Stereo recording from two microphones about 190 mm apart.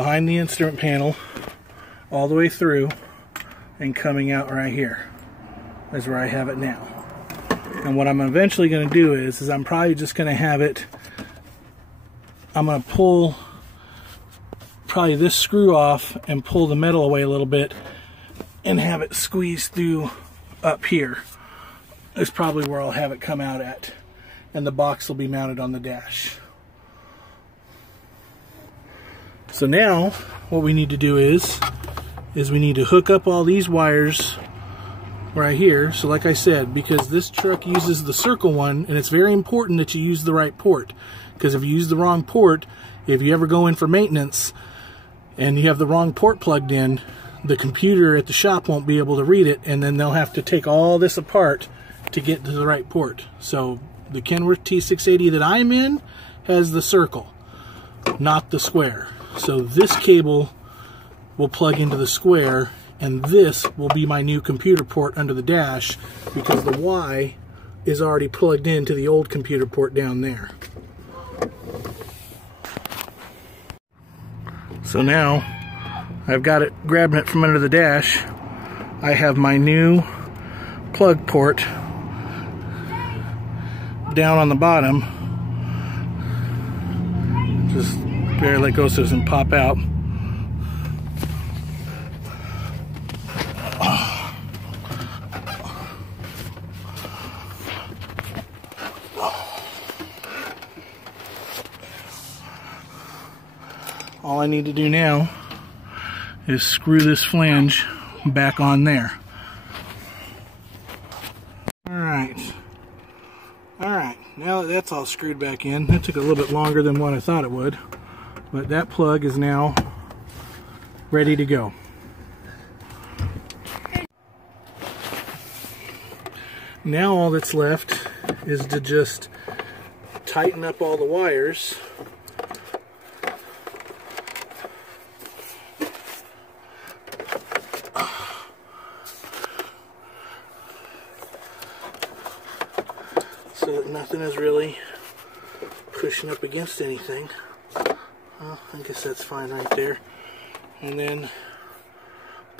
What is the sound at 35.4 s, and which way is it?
Speech, 25° right (ahead or behind).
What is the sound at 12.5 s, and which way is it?
Speech, 25° left (ahead or behind).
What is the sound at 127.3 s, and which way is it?
A man's voice, 20° right (ahead or behind).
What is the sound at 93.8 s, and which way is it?
Gasp, 30° right (ahead or behind).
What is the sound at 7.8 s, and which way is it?
Speech, 5° left (ahead or behind).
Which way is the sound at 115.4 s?
15° right (ahead or behind).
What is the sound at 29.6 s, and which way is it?
A man's voice, 15° right (ahead or behind).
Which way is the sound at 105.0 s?
15° right (ahead or behind).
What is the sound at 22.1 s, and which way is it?
Speech, centre (ahead or behind).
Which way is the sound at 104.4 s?
25° right (ahead or behind).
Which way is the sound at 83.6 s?
25° right (ahead or behind).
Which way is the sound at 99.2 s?
20° right (ahead or behind).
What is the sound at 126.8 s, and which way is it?
Speech, 30° right (ahead or behind).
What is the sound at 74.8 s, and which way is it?
Speech, 10° right (ahead or behind).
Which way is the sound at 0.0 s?
Centre (ahead or behind).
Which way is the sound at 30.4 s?
25° right (ahead or behind).